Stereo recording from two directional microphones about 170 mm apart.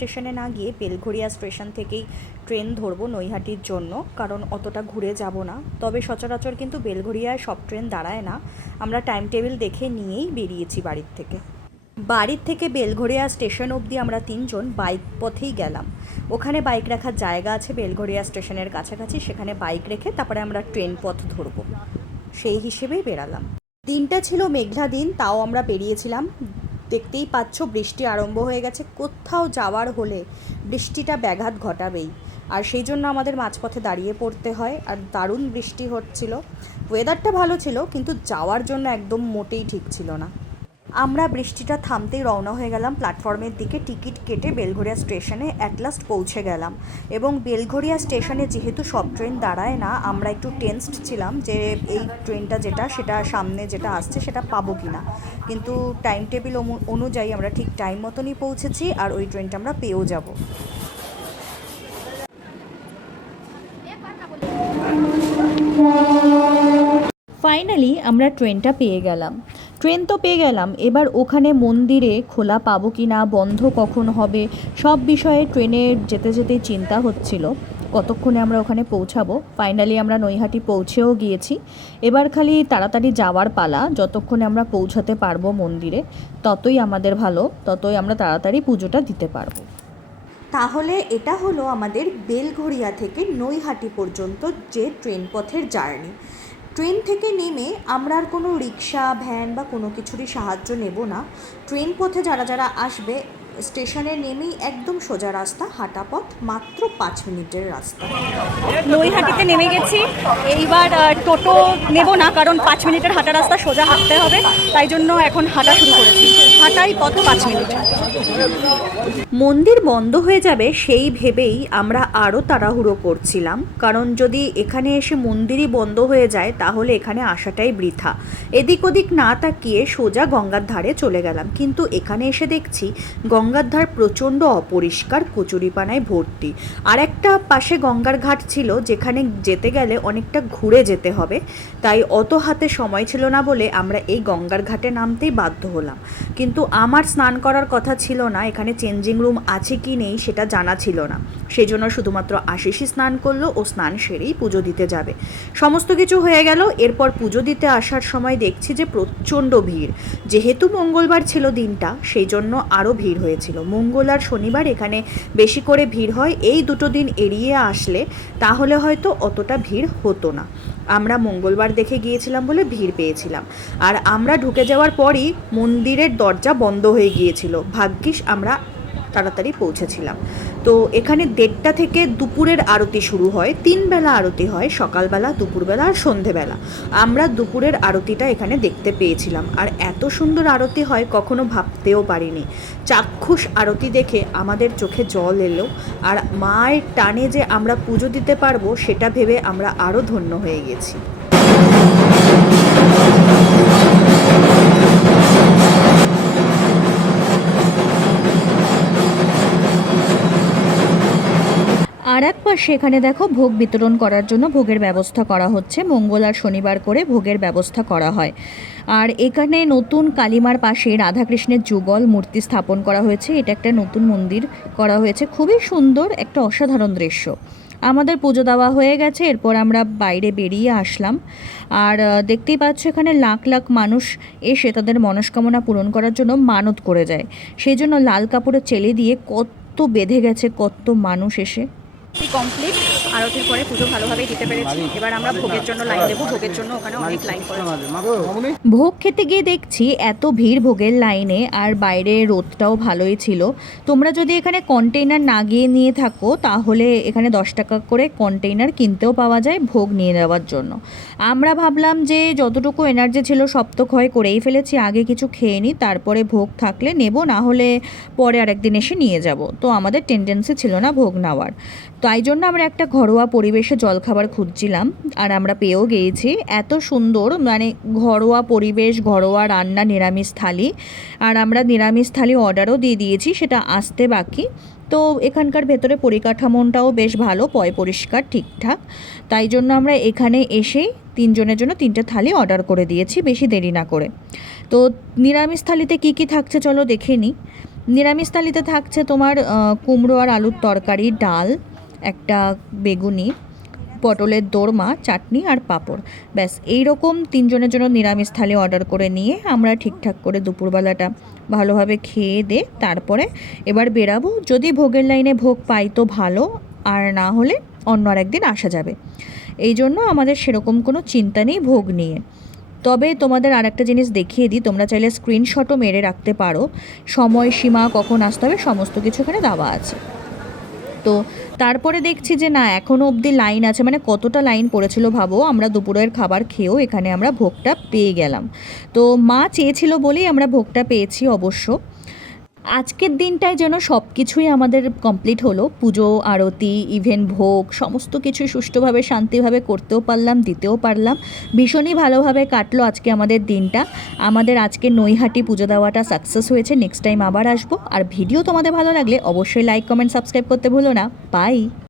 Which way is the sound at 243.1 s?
Centre (ahead or behind).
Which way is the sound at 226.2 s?
30° left (ahead or behind).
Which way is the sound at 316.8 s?
35° left (ahead or behind).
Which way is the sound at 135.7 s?
20° left (ahead or behind).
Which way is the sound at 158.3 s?
15° left (ahead or behind).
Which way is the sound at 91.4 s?
Centre (ahead or behind).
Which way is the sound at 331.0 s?
30° left (ahead or behind).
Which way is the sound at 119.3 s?
10° left (ahead or behind).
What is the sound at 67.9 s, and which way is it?
A woman's voice, 50° left (ahead or behind).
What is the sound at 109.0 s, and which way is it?
Speech, 10° right (ahead or behind).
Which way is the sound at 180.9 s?
15° left (ahead or behind).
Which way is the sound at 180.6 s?
10° left (ahead or behind).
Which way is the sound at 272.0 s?
30° left (ahead or behind).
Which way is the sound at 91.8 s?
20° left (ahead or behind).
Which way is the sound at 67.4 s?
45° left (ahead or behind).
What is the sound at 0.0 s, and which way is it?
A woman's voice, 10° left (ahead or behind).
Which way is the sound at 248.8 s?
25° left (ahead or behind).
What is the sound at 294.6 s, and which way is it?
A woman's voice, 25° left (ahead or behind).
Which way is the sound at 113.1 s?
10° right (ahead or behind).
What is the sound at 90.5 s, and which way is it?
A woman's voice, 20° left (ahead or behind).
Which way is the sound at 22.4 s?
15° left (ahead or behind).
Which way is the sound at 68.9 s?
25° left (ahead or behind).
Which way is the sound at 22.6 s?
15° left (ahead or behind).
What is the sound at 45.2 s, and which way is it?
A woman's voice, 15° left (ahead or behind).